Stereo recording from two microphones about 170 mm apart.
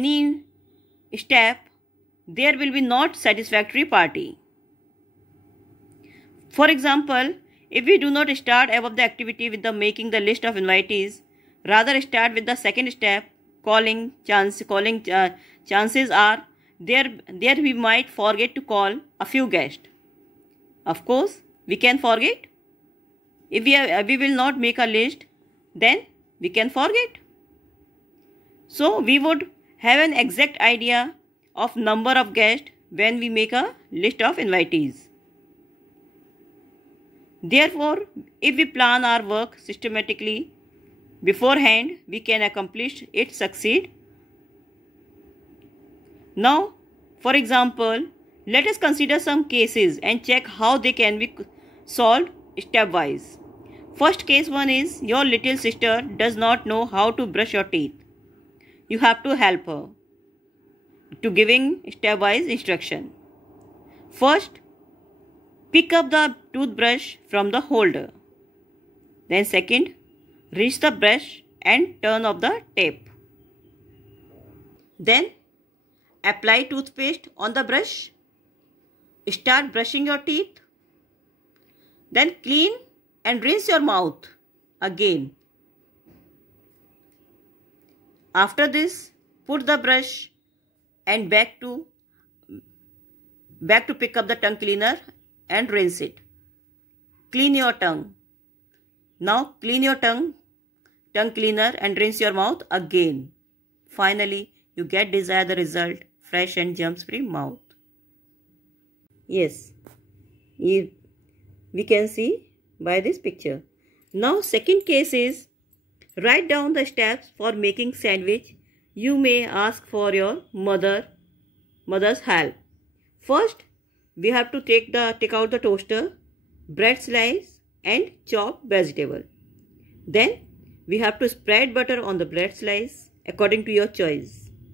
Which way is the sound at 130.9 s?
10° right (ahead or behind).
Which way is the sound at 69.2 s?
Centre (ahead or behind).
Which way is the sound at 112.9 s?
20° right (ahead or behind).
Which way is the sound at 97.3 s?
20° right (ahead or behind).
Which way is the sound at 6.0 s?
Centre (ahead or behind).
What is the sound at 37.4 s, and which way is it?
A woman's voice, centre (ahead or behind).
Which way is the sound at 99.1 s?
20° right (ahead or behind).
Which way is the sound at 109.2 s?
15° right (ahead or behind).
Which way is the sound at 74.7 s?
15° right (ahead or behind).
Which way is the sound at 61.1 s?
5° right (ahead or behind).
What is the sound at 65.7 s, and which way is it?
A woman's voice, centre (ahead or behind).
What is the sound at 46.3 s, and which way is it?
A woman's voice, centre (ahead or behind).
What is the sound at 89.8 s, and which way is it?
Speech, 20° right (ahead or behind).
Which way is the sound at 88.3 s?
20° right (ahead or behind).